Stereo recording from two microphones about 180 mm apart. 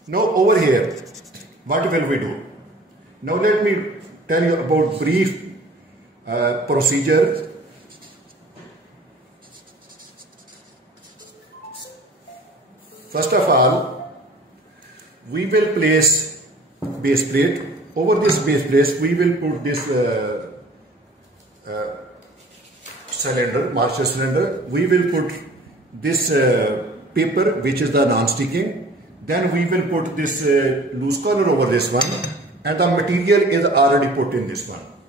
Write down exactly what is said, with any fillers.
Now over here, what will we do? Now let me tell you about brief uh, procedure. First of all, we will place base plate. Over this base plate, we will put this uh, uh, cylinder, master cylinder. We will put this uh, paper, which is the non-sticking. Then we will put this uh, loose collar over this one, and the material is already put in this one.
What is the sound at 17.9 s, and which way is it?
A man's voice, 55° right (ahead or behind).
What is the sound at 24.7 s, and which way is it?
A man's voice, 55° right (ahead or behind).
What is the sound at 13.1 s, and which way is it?
Speech, 55° right (ahead or behind).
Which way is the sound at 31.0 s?
65° right (ahead or behind).